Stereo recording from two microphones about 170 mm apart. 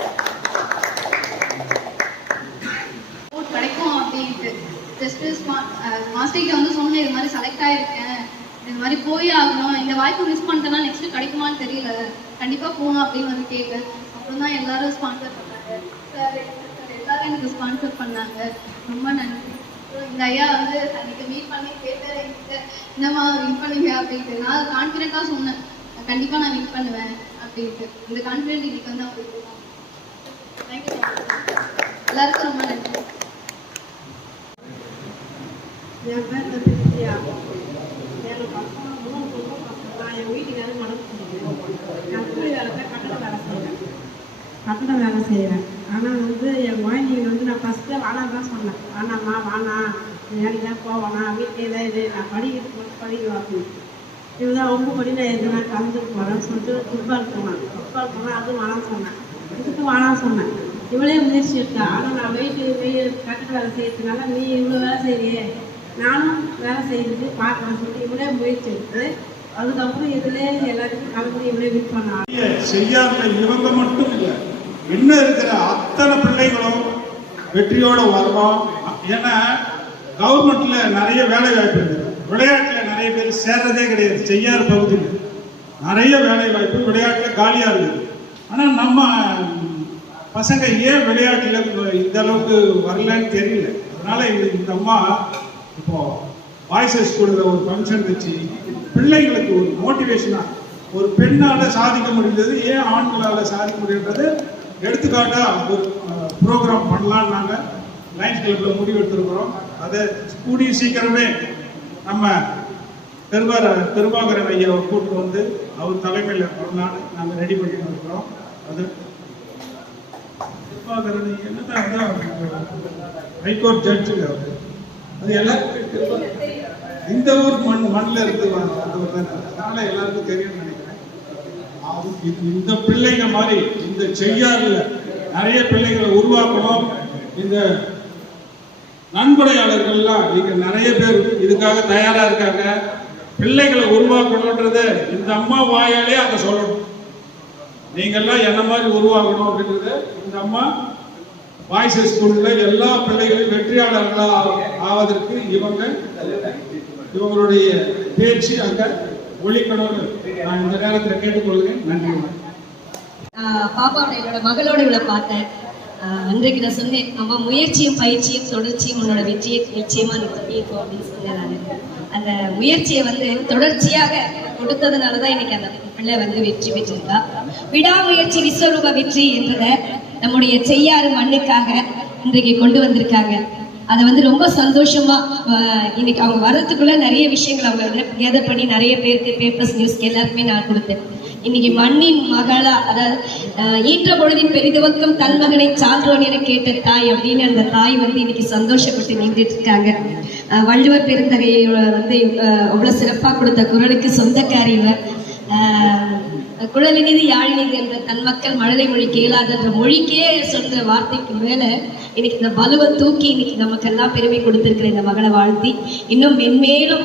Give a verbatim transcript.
கிடைக்கும் அப்படின்ட்டு ஜஸ்ட் மாஸ்டருக்கு வந்து சொன்னேன், இது மாதிரி செலக்ட் ஆயிருக்கேன், இது மாதிரி போய் ஆகணும், இந்த வாய்ப்பு மிஸ் பண்ணிட்டேன்னா நெக்ஸ்ட் கிடைக்குமான்னு தெரியல, கண்டிப்பா போகணும் அப்படின்னு வந்து கேட்பேன். அப்புறம் தான் எல்லாரும் ஸ்பான்சர் பண்ணாங்க, சார் எல்லாரும் எனக்கு ஸ்பான்சர் பண்ணாங்க, ரொம்ப நன்றி. இந்த ஐயா வந்து அன்னைக்கு மீட் பண்ணி கேட்டார் என்கிட்ட, என்னம்மா வின் பண்ணுங்க அப்படின்ட்டு. நான் கான்ஃபிடென்ட்டாக சொன்னேன், கண்டிப்பாக நான் வின் பண்ணுவேன் அப்படின்ட்டு. இந்த கான்ஃபிடென்ட் இன்னைக்கு வந்து அவங்களுக்கு தேங்க்யூ. எல்லாருக்கும் ரொம்ப நன்றி. என் பேர் திருப்தியா. எனக்கு பசங்க மூணு குடும்பம் பசங்க தான். என் வீட்டுக்காரர் மனசு நான் கூலி வேலை தான், கட்டட வேலை செய்கிறேன் கட்டட வேலை செய்கிறேன் ஆனால் வந்து என் குழந்தைங்க வந்து நான் ஃபஸ்ட்டு வாழான் தான் சொன்னேன். வானாம்மா வானா, வேலைக்கு தான் போவானா, வீட்டிலே தான் இது, நான் படிக்கிறது போட்டு படிக்க வரணும், இதுதான் ரொம்ப படி நான் எது நான் கலந்துட்டு போகிறேன்னு சொல்லிட்டு ஃபுட்பால் போனேன். ஃபுட்பால் போனால் அதுவும் வானா சொன்னேன், இதுக்கு வானா சொன்னேன். இவ்வளோ முயற்சி இருக்கா, ஆனால் நான் வெயிட்டு வெயில் கட்டட வேலை செய்யறதுனால நீ இவ்வளோ வேலை செய்யறியே, நானும் வேலை செய்யுது பார்க்கணும் சொல்லிட்டு இவ்வளோ முயற்சி எடுத்து அதுக்கப்புறம் இதுலேயே எல்லாத்துக்கும் கலந்து இவ்வளோ வின் பண்ணாங்க. செய்யாத இவங்க மட்டும் இல்லை, இன்னும் இருக்கிற அத்தனை பிள்ளைகளும் வெற்றியோட வருவோம். ஏன்னா கவர்மெண்ட்ல நிறைய வேலை வாய்ப்பு இருக்குது, விளையாட்டுல நிறைய பேர் சேர்றதே கிடையாது. செய்யாத பகுதியில் நிறைய வேலை வாய்ப்பு விளையாட்டுல காலியா இருக்குது. ஆனா நம்ம பசங்க ஏன் விளையாட்டுல இந்த அளவுக்கு வரலன்னு தெரியல. அதனால இந்த அம்மா இப்போ பாய்ஸ் ஸ்கூல்ல ஒரு ஃபங்க்ஷன் வச்சு பிள்ளைங்களுக்கு ஒரு மோட்டிவேஷனா, ஒரு பெண்ணால சாதிக்க முடிந்தது ஏன் ஆண்களால சாதிக்க முடியுன்றது எடுத்துக்காட்டா ஒரு ப்ரோக்ராம் பண்ணலான்னு நாங்கள் லைன்ஸ் கிளப்ல முடிவு எடுத்திருக்கிறோம். அதை கூடிய சீக்கிரமே நம்ம பெருவார பெருவாகரன் ஐயாவை கூட்டு வந்து அவர் தலைமையில் பண்ணலான்னு நாங்கள் ரெடி பண்ணி இருக்கிறோம். அது பெருவாகரன் என்னதான் ஹைகோர்ட் ஜட்ஜு அவர், அது எல்லாருக்கும் இந்த ஊர் மண் மண்ணில் இருந்து வந்தவர் தான், அதனால எல்லாருக்கும் தெரியும்னு நினைக்கிறேன். இந்த பிள்ளைங்க மாதிரி இந்த செய்யாறுல நிறைய பிள்ளைகளை உருவாக்கணும். இந்த நன்கொடையாளர்கள்லாம் இங்க நிறைய பேர் இதுக்காக தயாரா இருக்காங்க. பிள்ளைகளை உருவாக்கணும்ன்றத இந்த அம்மா வாயாலே அதை சொல்லணும். நீங்கெல்லாம் என்ன மாதிரி உருவாக்கணும் அப்படின்றத இந்த அம்மா பாய்ஸ் ஸ்கூல்ல எல்லா பிள்ளைகளையும் வெற்றியாளர்களா ஆவதற்கு இவங்க இவங்களுடைய பேச்சு அங்க ஒழிக்கணும்னு நான் இந்த நேரத்தில் கேட்டுக்கொள்கிறேன். நன்றி. பாப்பாவோட என்னோட மகளோட இவளை பார்த்தேன். அன்றைக்கு நான் சொன்னேன், நம்ம முயற்சியும் பயிற்சியும் தொடர்ச்சியும் உன்னோட வெற்றியை நிச்சயமா நிச்சயம் அப்படின்னு சொன்னேன். நான் அந்த முயற்சியை வந்து தொடர்ச்சியாக கொடுத்ததுனாலதான் இன்னைக்கு அந்த பிள்ளை வந்து வெற்றி பெற்றிருக்கா. விடாமுயற்சி விஸ்வரூப வெற்றி என்றத நம்முடைய செய்யாறு மண்ணுக்காக இன்றைக்கு கொண்டு வந்திருக்காங்க. அதை வந்து ரொம்ப சந்தோஷமா இன்னைக்கு அவங்க வர்றதுக்குள்ள நிறைய விஷயங்கள் அவங்க கேதர் பண்ணி நிறைய பேருக்கு பேப்பர்ஸ் நியூஸ்க்கு எல்லாருக்குமே நான் கொடுத்தேன். இன்னைக்கு மண்ணின் மகளா, அதாவது ஈன்ற பொழுதின் பெரிதுவக்கம் தன் மகனை சான்றோன் என கேட்ட தாய் அப்படின்னு அந்த தாய் வந்து இன்னைக்கு சந்தோஷப்பட்டு நின்றுட்டு இருக்காங்க. வள்ளுவர் பெருந்தகையை வந்து அவ்வளவு சிறப்பாக கொடுத்த குரலுக்கு சொந்தக்காரி இவர். குழலினிது யாழினிது என்ற தன் மக்கள் மழலை மொழி கேளாதன்ற மொழிக்கே சொல்ற வார்த்தைக்கு மேல இன்னைக்கு இந்த பலுவை தூக்கி இன்னைக்கு நமக்கெல்லாம் பெருமை கொடுத்திருக்கிற இந்த மகளை வாழ்த்தி இன்னும் மென்மேலும்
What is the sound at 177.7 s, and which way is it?
A man's voice, 40° right (ahead or behind).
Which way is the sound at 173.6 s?
30° right (ahead or behind).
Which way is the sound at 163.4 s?
20° right (ahead or behind).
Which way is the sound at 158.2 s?
20° right (ahead or behind).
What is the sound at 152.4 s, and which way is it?
A man's voice, 15° right (ahead or behind).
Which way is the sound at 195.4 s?
35° right (ahead or behind).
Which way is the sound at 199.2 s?
55° right (ahead or behind).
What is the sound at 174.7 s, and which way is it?
A man's voice, 30° right (ahead or behind).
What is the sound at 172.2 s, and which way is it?
A woman's voice, 35° right (ahead or behind).